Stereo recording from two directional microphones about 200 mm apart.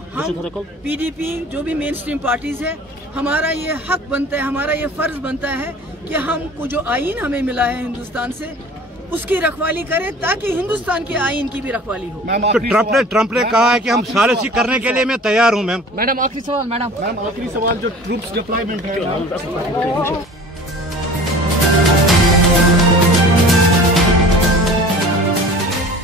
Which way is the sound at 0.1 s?
Centre (ahead or behind).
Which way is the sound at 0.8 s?
10° right (ahead or behind).